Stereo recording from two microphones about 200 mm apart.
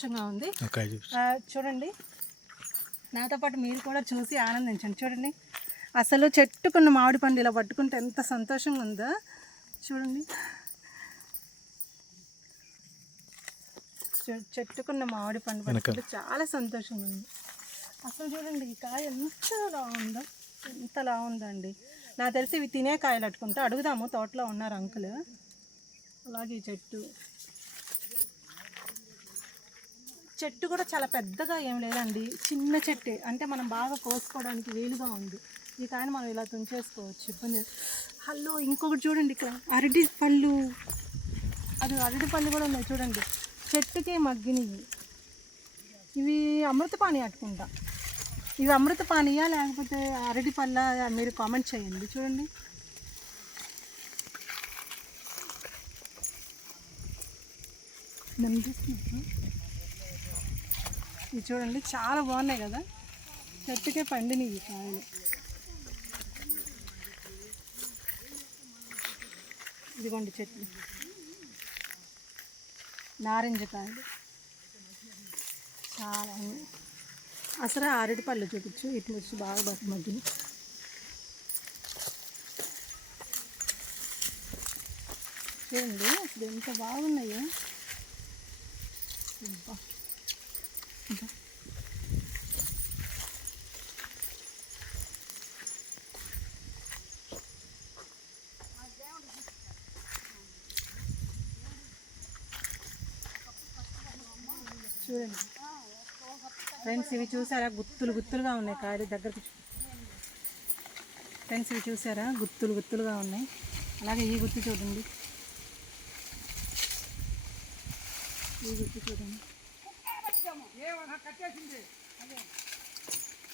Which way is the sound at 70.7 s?
Centre (ahead or behind).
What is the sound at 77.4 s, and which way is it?
Speech, 10° left (ahead or behind).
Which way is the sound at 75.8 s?
Centre (ahead or behind).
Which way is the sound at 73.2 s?
10° right (ahead or behind).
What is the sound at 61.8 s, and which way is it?
Speech, centre (ahead or behind).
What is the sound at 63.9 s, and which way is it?
Speech, centre (ahead or behind).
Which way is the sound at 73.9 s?
10° left (ahead or behind).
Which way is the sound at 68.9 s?
Centre (ahead or behind).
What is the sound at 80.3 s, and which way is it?
Snake, 5° left (ahead or behind).